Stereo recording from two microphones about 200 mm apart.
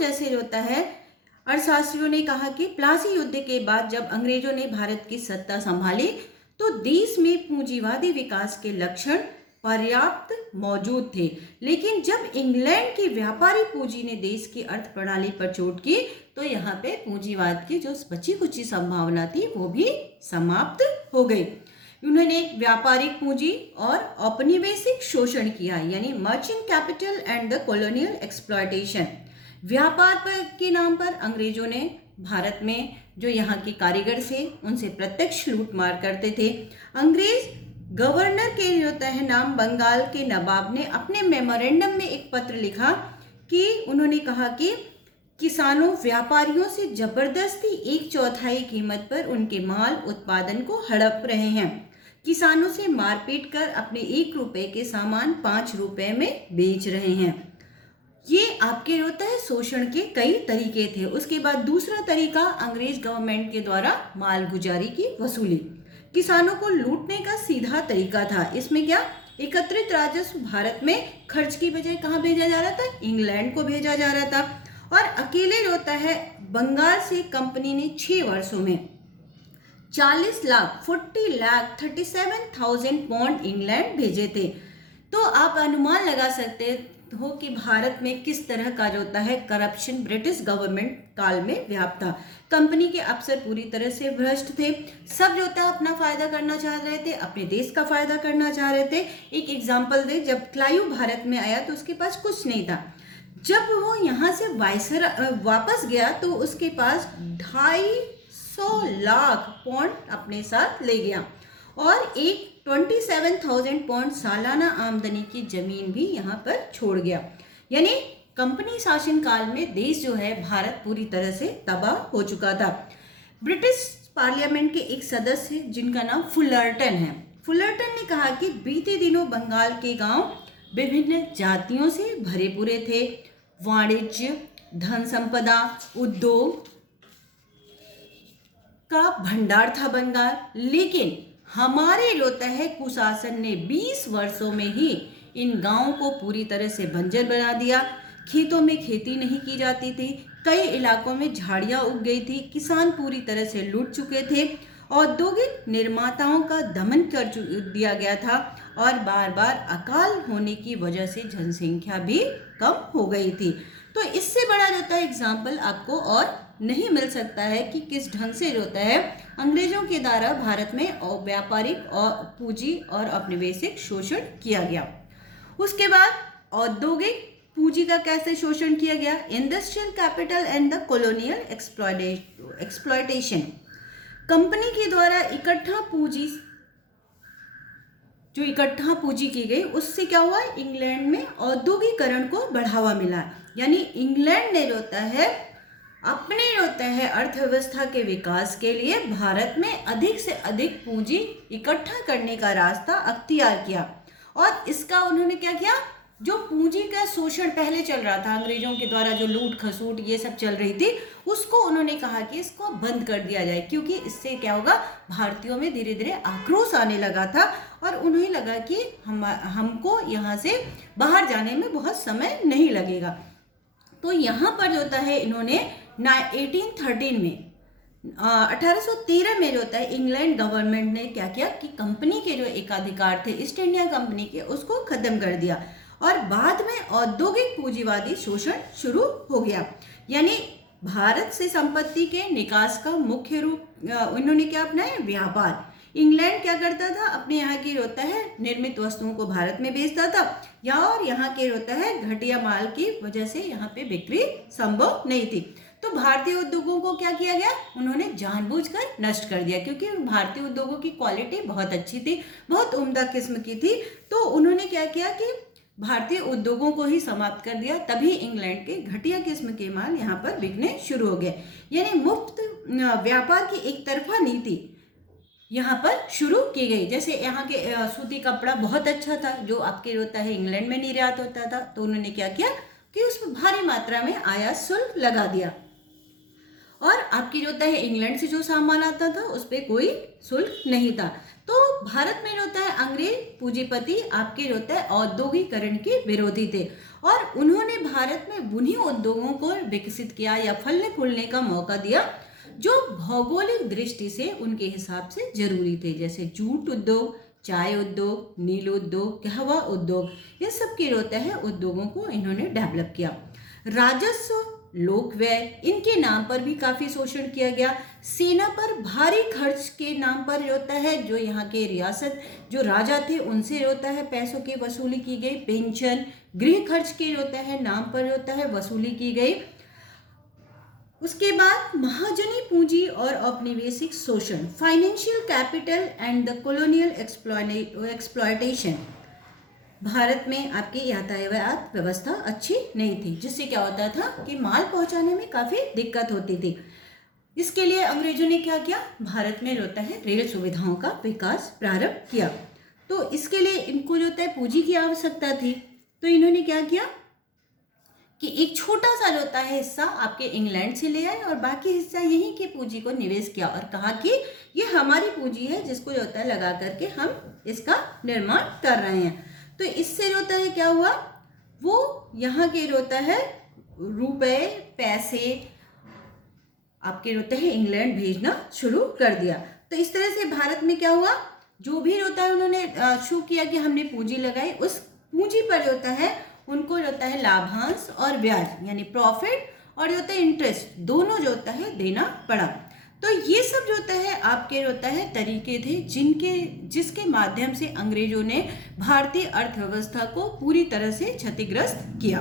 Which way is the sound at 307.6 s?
55° left (ahead or behind).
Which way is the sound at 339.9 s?
55° left (ahead or behind).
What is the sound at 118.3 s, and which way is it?
A woman's voice, 55° left (ahead or behind).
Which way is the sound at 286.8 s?
55° left (ahead or behind).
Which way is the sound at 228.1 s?
55° left (ahead or behind).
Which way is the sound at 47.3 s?
55° left (ahead or behind).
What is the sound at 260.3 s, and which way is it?
A woman's voice, 55° left (ahead or behind).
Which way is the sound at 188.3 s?
55° left (ahead or behind).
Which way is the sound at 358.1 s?
55° left (ahead or behind).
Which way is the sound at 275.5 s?
55° left (ahead or behind).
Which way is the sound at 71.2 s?
55° left (ahead or behind).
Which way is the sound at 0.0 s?
55° left (ahead or behind).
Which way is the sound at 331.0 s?
55° left (ahead or behind).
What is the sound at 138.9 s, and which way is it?
A woman's voice, 55° left (ahead or behind).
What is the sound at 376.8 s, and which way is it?
A woman's voice, 55° left (ahead or behind).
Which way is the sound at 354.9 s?
55° left (ahead or behind).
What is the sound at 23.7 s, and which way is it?
A woman's voice, 55° left (ahead or behind).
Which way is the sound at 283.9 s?
55° left (ahead or behind).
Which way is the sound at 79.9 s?
50° left (ahead or behind).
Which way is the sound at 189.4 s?
55° left (ahead or behind).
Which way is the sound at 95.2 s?
55° left (ahead or behind).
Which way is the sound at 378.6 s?
55° left (ahead or behind).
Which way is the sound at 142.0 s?
55° left (ahead or behind).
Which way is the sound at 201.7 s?
55° left (ahead or behind).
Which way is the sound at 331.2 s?
55° left (ahead or behind).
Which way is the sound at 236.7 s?
55° left (ahead or behind).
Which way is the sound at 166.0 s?
55° left (ahead or behind).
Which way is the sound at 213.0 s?
55° left (ahead or behind).